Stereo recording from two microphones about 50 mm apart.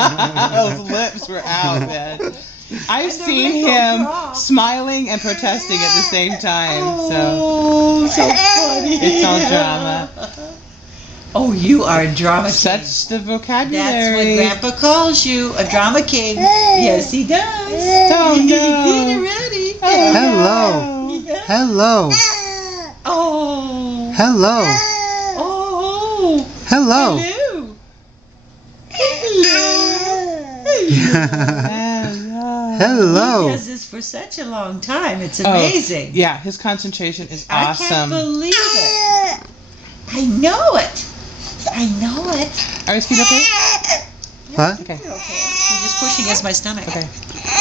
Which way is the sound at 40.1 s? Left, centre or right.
Right.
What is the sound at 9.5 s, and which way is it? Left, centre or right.
Speech, left.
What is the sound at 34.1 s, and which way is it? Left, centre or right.
Speech, right.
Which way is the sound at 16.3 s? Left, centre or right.
Centre.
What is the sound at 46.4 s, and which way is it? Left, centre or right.
Speech, right.